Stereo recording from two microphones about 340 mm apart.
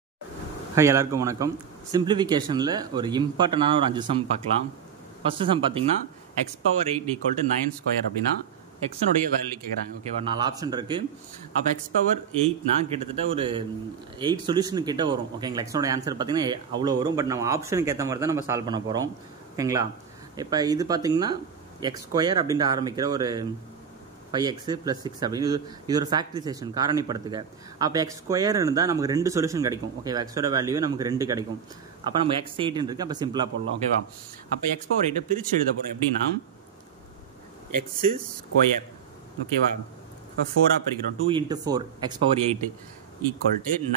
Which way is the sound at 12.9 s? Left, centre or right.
Centre.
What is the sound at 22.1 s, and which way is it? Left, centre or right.
Speech, centre.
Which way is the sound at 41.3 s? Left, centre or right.
Centre.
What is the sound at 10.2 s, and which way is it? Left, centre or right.
Speech, centre.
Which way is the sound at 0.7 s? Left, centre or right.
Centre.